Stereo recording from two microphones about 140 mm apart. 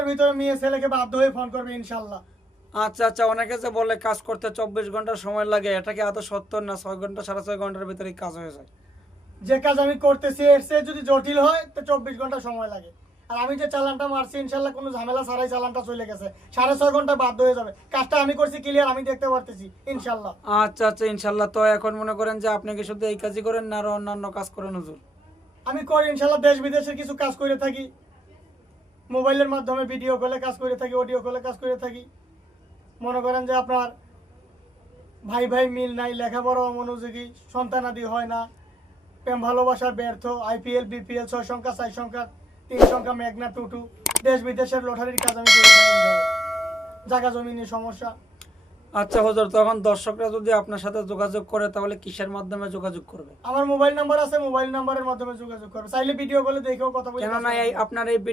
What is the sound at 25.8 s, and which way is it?
A man's voice, 10° right (ahead or behind).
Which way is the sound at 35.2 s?
10° right (ahead or behind).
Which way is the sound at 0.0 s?
10° right (ahead or behind).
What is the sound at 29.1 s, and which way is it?
A man's voice, 5° right (ahead or behind).